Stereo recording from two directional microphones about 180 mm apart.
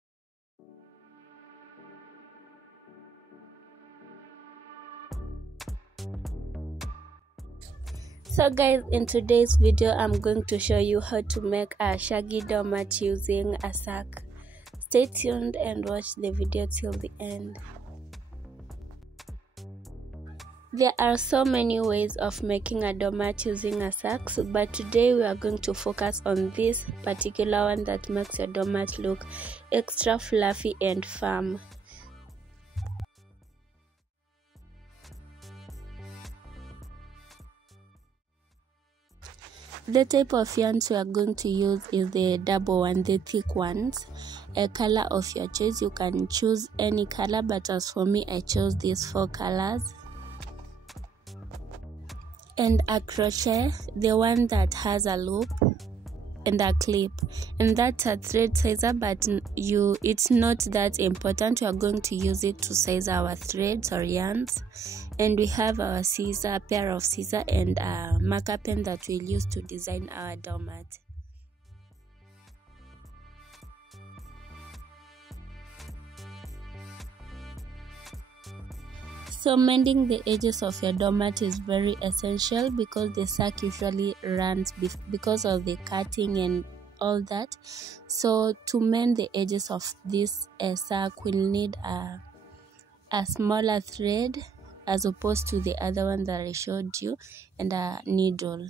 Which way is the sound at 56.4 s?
20° right (ahead or behind).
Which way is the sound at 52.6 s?
20° right (ahead or behind).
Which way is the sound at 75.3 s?
Centre (ahead or behind).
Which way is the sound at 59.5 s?
15° right (ahead or behind).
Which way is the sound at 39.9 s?
20° right (ahead or behind).